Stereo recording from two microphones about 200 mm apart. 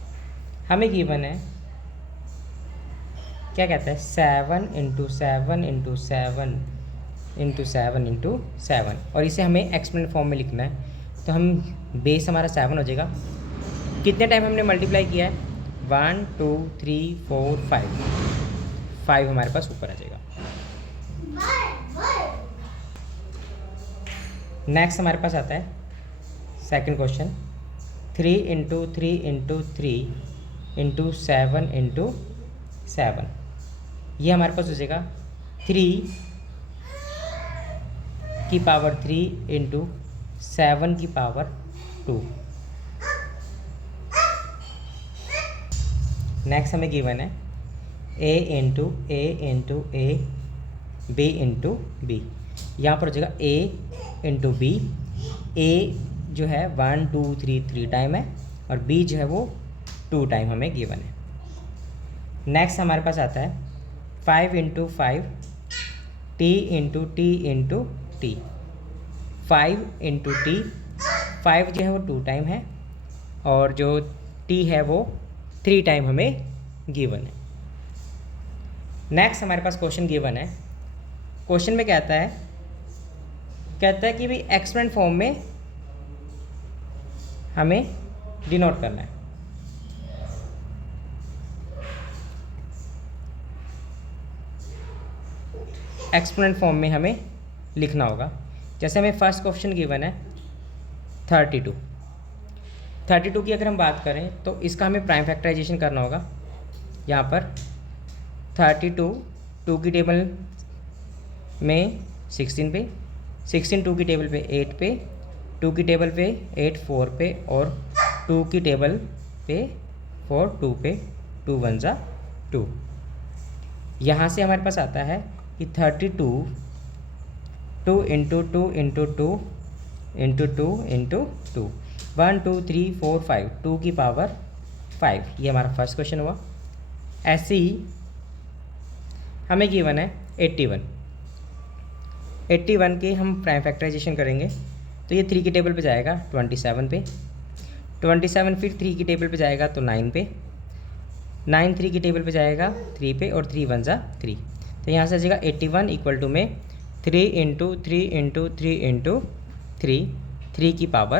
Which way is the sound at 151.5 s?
45° left (ahead or behind).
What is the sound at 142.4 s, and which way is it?
Speech, 50° left (ahead or behind).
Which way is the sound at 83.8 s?
40° left (ahead or behind).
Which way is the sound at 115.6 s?
45° left (ahead or behind).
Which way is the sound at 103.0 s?
45° left (ahead or behind).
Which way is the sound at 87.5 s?
45° left (ahead or behind).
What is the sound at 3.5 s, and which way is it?
Speech, 40° left (ahead or behind).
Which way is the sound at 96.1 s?
45° left (ahead or behind).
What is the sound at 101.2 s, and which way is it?
A woman's voice, 45° left (ahead or behind).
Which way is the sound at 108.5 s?
50° left (ahead or behind).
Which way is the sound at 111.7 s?
50° left (ahead or behind).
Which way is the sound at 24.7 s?
40° left (ahead or behind).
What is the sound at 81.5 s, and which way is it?
Speech, 45° left (ahead or behind).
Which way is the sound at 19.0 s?
45° left (ahead or behind).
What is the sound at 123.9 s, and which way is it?
Speech, 45° left (ahead or behind).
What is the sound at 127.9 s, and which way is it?
Speech, 45° left (ahead or behind).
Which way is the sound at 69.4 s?
40° left (ahead or behind).